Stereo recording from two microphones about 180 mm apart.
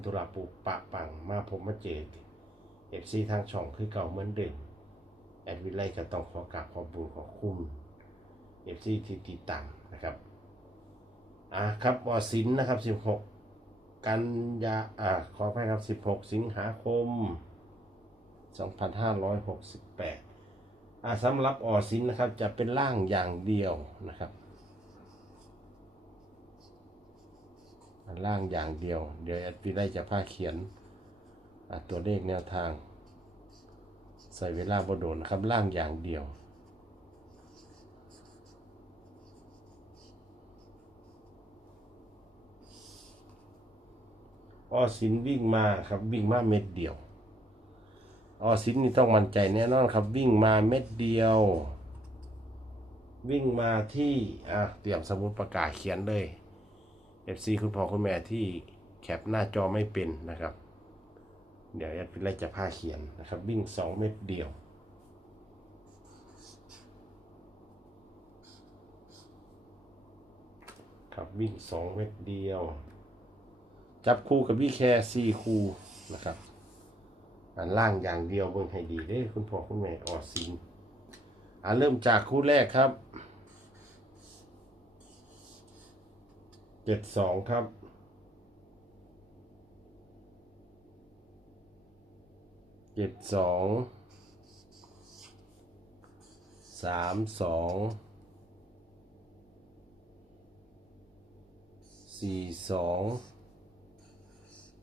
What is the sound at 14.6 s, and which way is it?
Speech, 25° right (ahead or behind).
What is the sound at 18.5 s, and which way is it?
Speech, 35° right (ahead or behind).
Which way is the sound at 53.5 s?
35° right (ahead or behind).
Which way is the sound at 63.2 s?
35° right (ahead or behind).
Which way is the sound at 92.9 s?
30° right (ahead or behind).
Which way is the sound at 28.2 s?
25° right (ahead or behind).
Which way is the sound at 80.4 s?
15° right (ahead or behind).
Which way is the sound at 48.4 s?
30° right (ahead or behind).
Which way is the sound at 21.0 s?
30° right (ahead or behind).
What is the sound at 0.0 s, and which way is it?
Speech, 30° right (ahead or behind).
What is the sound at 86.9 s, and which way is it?
Speech, 35° right (ahead or behind).